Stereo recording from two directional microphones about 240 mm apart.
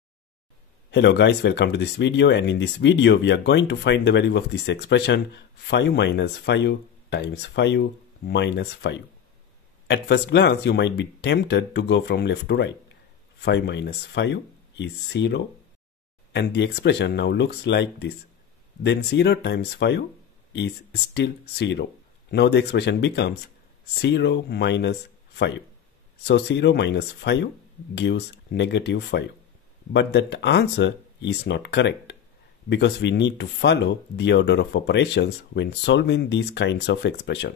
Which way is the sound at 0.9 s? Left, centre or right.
Left.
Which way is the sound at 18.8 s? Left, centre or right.
Left.